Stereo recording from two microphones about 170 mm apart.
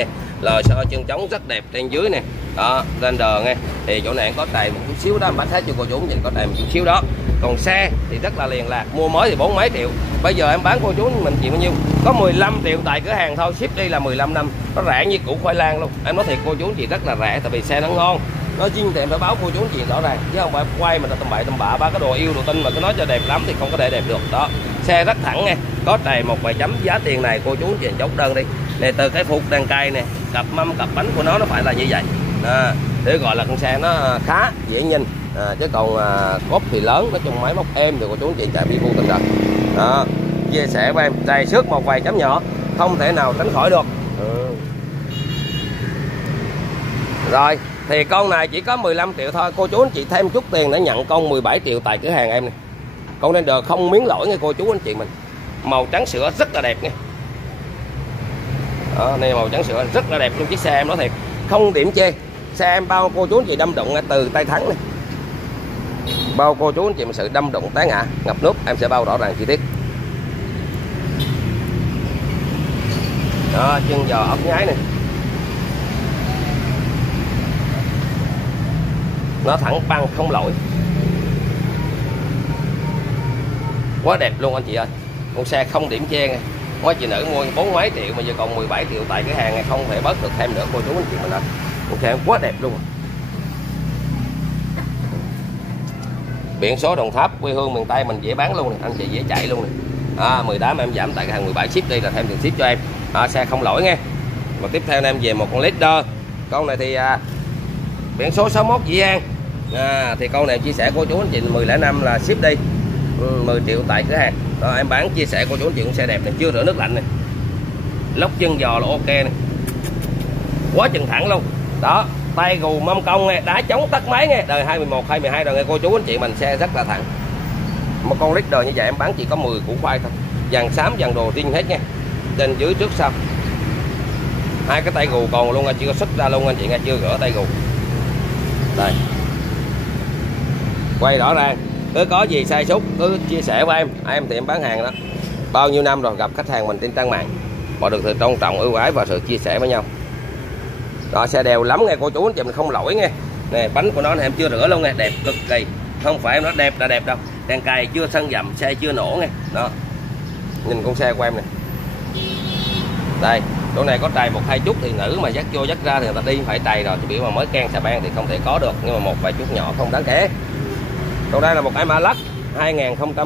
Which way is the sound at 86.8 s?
5° left (ahead or behind).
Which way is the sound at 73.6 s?
5° right (ahead or behind).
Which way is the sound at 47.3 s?
15° right (ahead or behind).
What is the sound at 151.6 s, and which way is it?
Speech, 20° right (ahead or behind).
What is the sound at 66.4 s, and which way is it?
Speech, 15° right (ahead or behind).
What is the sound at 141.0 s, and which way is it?
Speech, 25° right (ahead or behind).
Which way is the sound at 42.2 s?
25° right (ahead or behind).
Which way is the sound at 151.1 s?
15° right (ahead or behind).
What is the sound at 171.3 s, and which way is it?
Speech, 25° right (ahead or behind).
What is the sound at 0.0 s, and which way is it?
Speech, centre (ahead or behind).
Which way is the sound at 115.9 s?
20° right (ahead or behind).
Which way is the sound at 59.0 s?
10° left (ahead or behind).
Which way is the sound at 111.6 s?
10° left (ahead or behind).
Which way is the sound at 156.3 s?
15° right (ahead or behind).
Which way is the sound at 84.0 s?
5° right (ahead or behind).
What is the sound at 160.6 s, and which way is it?
Speech, 20° right (ahead or behind).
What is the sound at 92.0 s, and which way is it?
Speech, 20° right (ahead or behind).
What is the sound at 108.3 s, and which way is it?
Speech, 5° right (ahead or behind).